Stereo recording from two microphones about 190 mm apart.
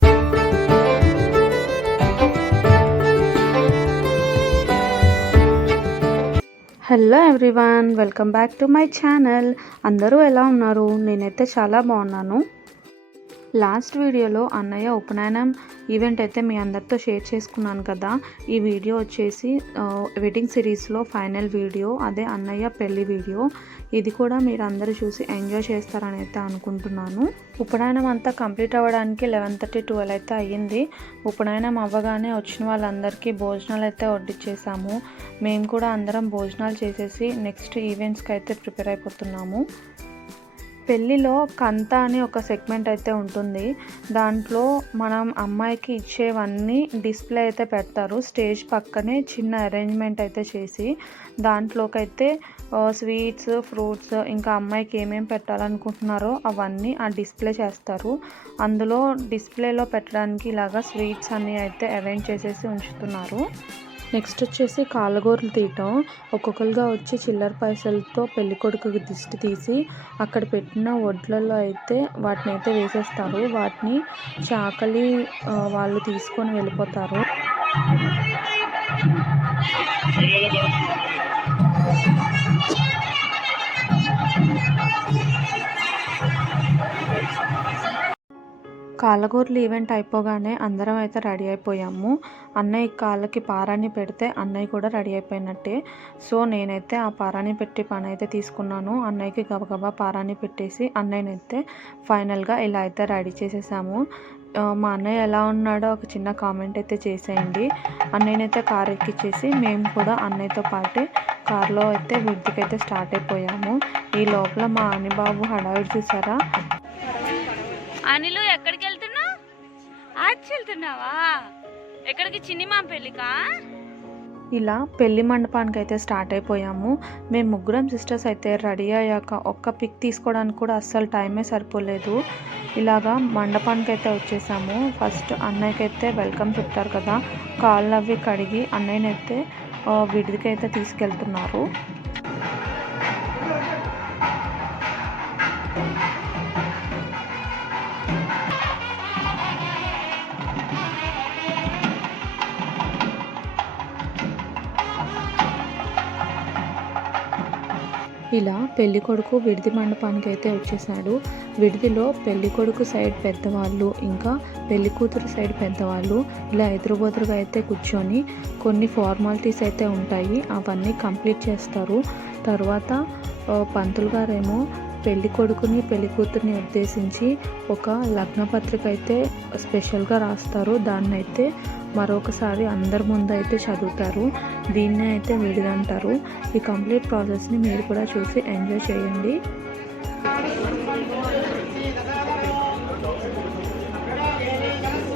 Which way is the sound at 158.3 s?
20° right (ahead or behind).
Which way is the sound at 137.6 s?
5° right (ahead or behind).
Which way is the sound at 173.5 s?
10° right (ahead or behind).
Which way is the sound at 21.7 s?
10° right (ahead or behind).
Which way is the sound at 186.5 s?
10° right (ahead or behind).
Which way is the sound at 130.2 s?
5° right (ahead or behind).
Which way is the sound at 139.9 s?
10° right (ahead or behind).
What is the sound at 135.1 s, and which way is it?
A woman's voice, 5° right (ahead or behind).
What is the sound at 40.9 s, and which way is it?
A woman's voice, 15° right (ahead or behind).